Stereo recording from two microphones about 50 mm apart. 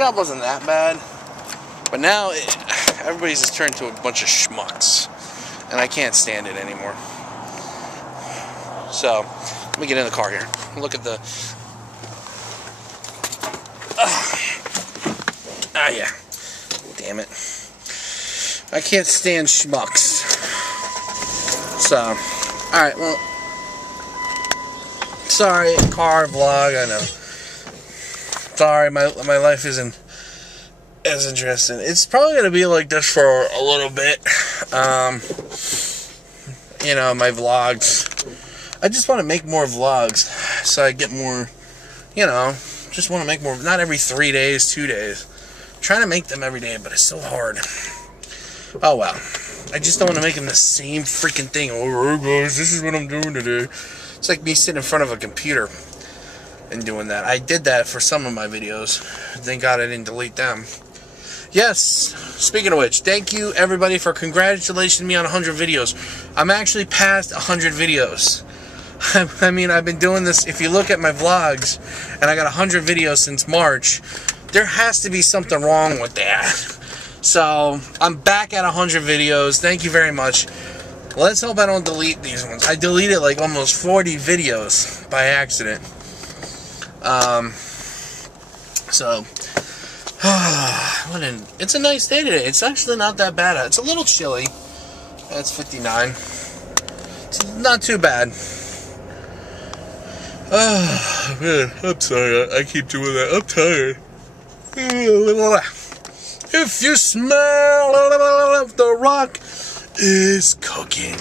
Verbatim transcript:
That wasn't that bad, but now it, everybody's just turned to a bunch of schmucks, and I can't stand it anymore. So let me get in the car here. Look at the. Uh, ah yeah, damn it! I can't stand schmucks. So, all right, well, sorry, car vlog. I know. Sorry, my my life isn't as interesting. It's probably gonna be like this for a little bit. Um, you know, my vlogs. I just want to make more vlogs, so I get more. You know, just want to make more. Not every three days, two days. I'm trying to make them every day, but it's so hard. Oh well. I just don't want to make them the same freaking thing. Oh guys, this is what I'm doing today. It's like me sitting in front of a computer and doing that. I did that for some of my videos. Thank God I didn't delete them. Yes, speaking of which, thank you everybody for congratulating me on one hundred videos. I'm actually past one hundred videos. I mean, I've been doing this. If you look at my vlogs, and I got one hundred videos since March, there has to be something wrong with that. So, I'm back at one hundred videos. Thank you very much. Let's hope I don't delete these ones. I deleted like almost forty videos by accident. Um, so, what an, it's a nice day today. It's actually not that bad. It's a little chilly. It's fifty-nine. It's not too bad. Oh, man, I'm sorry. I, I keep doing that. I'm tired. If you smell the rock is cooking.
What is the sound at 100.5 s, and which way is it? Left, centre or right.
Speech, centre.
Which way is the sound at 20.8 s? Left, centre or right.
Right.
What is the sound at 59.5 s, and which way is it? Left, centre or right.
Speech, centre.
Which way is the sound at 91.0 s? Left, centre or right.
Centre.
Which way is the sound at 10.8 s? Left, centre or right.
Centre.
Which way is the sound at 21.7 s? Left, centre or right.
Centre.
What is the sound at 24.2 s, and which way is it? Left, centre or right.
Vehicle, right.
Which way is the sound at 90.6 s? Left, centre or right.
Centre.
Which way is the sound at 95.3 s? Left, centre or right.
Centre.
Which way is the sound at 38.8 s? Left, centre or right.
Centre.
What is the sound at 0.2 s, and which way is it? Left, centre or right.
Speech, centre.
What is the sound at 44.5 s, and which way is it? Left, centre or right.
Speech, centre.